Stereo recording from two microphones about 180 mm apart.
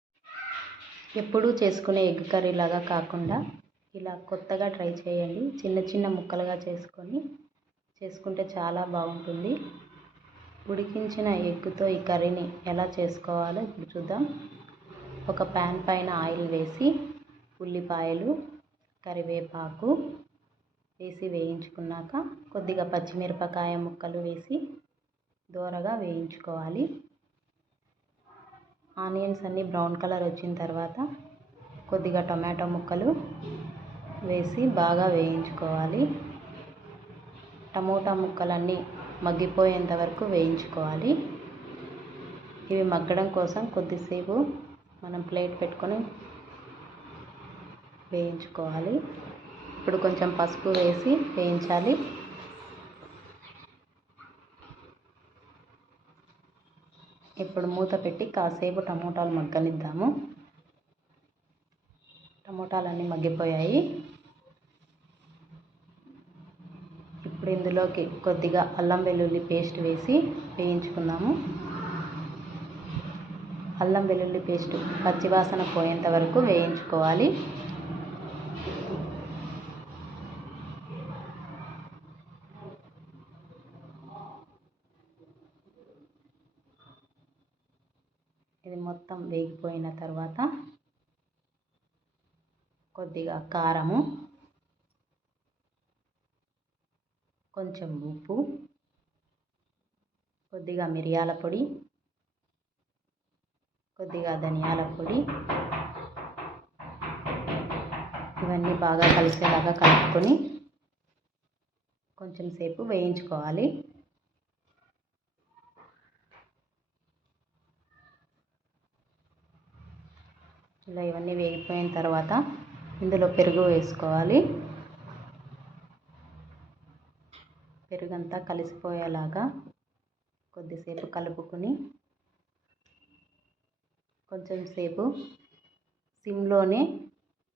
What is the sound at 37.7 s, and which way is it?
A woman's voice, 20° right (ahead or behind).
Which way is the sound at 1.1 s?
20° right (ahead or behind).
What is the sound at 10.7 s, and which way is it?
A woman's voice, 20° right (ahead or behind).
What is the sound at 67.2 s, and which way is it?
A woman's voice, 20° right (ahead or behind).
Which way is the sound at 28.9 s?
20° right (ahead or behind).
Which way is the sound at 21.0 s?
20° right (ahead or behind).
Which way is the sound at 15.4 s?
20° right (ahead or behind).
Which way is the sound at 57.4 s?
20° right (ahead or behind).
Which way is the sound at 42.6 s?
20° right (ahead or behind).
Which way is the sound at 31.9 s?
20° right (ahead or behind).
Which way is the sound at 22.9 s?
20° right (ahead or behind).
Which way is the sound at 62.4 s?
20° right (ahead or behind).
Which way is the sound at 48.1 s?
20° right (ahead or behind).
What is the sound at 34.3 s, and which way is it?
A woman's voice, 20° right (ahead or behind).